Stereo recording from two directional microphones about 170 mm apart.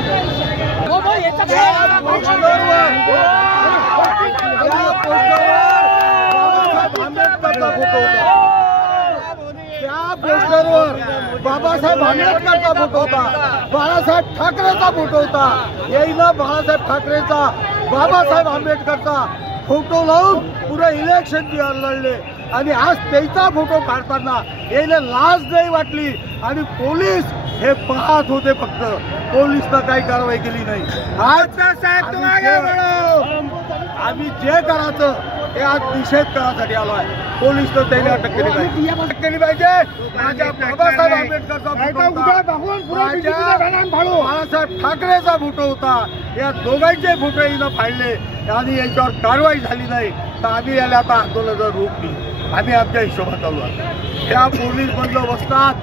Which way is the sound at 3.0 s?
45° right (ahead or behind).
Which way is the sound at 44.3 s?
10° left (ahead or behind).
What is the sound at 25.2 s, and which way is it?
Speech, 15° left (ahead or behind).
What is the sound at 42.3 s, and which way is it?
Speech, 25° left (ahead or behind).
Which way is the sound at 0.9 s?
25° left (ahead or behind).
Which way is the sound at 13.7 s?
5° left (ahead or behind).